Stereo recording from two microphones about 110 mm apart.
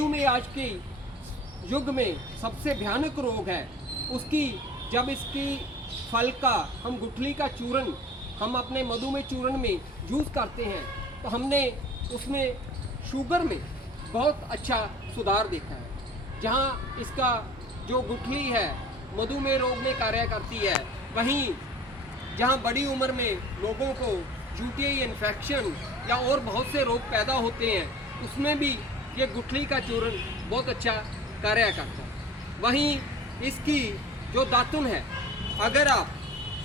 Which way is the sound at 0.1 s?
20° right (ahead or behind).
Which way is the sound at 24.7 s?
25° right (ahead or behind).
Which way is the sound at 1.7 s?
20° right (ahead or behind).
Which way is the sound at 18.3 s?
15° right (ahead or behind).